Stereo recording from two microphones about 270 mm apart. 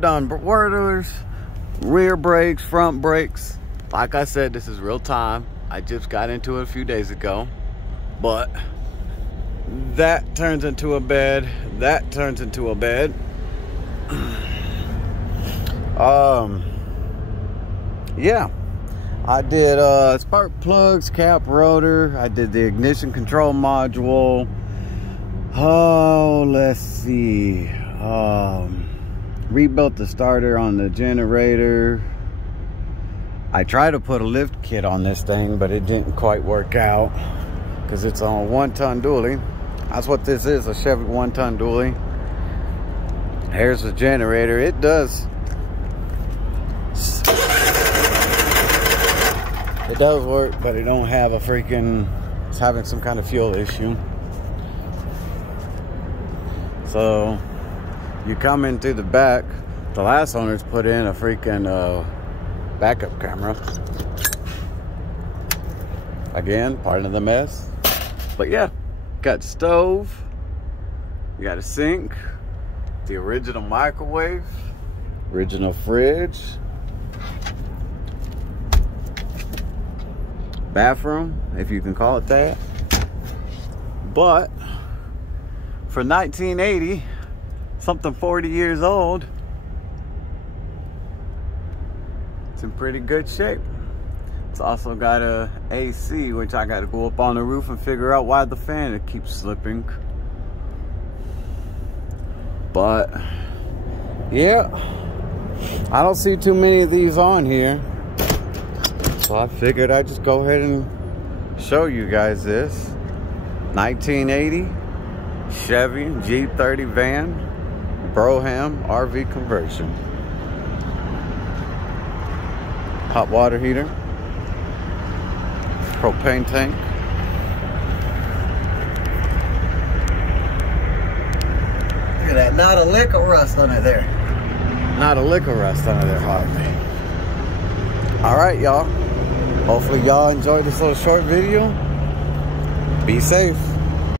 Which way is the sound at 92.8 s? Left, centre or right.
Centre.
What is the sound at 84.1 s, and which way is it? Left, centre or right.
Vehicle, centre.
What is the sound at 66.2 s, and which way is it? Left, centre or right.
Speech, centre.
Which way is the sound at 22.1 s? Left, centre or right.
Centre.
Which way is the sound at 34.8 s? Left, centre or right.
Right.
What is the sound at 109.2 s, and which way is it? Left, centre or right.
Speech, right.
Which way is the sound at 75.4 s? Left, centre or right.
Centre.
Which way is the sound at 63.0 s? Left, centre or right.
Centre.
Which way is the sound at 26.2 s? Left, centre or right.
Centre.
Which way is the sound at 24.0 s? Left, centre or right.
Right.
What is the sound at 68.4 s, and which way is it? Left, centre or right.
Speech, centre.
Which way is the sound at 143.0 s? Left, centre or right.
Right.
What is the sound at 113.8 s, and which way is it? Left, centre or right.
Speech, centre.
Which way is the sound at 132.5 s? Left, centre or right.
Left.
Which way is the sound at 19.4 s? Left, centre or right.
Centre.